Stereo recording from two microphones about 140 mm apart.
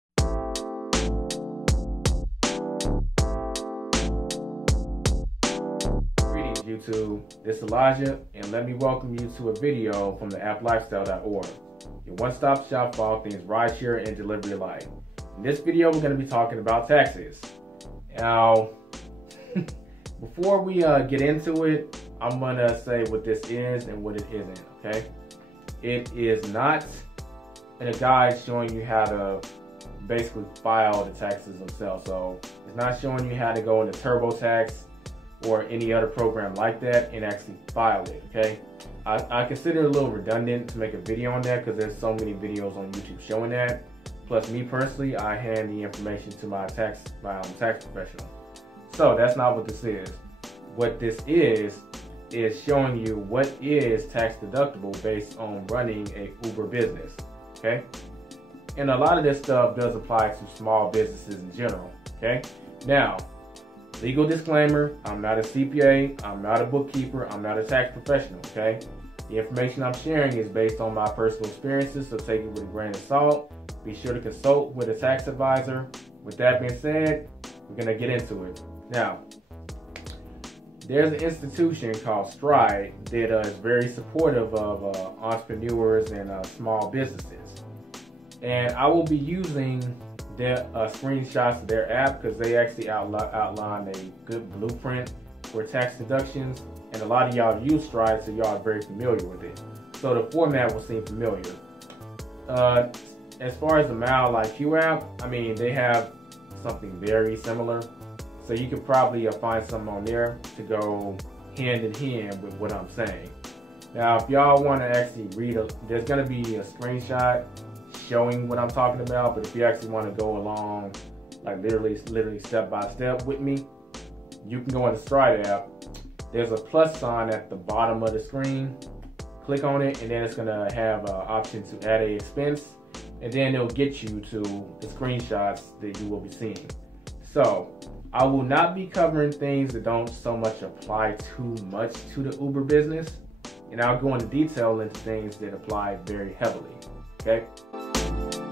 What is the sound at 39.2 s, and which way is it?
Speech, 15° right (ahead or behind).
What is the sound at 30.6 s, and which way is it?
Speech, 20° right (ahead or behind).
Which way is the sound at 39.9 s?
Centre (ahead or behind).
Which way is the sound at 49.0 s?
15° right (ahead or behind).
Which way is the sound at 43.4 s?
15° right (ahead or behind).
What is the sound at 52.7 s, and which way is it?
Speech, centre (ahead or behind).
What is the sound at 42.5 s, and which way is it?
Speech, centre (ahead or behind).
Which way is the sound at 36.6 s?
10° right (ahead or behind).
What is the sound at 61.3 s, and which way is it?
Speech, centre (ahead or behind).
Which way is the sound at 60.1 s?
15° right (ahead or behind).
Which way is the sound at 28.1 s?
15° right (ahead or behind).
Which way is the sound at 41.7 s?
Centre (ahead or behind).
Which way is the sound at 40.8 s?
15° right (ahead or behind).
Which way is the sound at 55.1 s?
20° right (ahead or behind).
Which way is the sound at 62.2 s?
15° right (ahead or behind).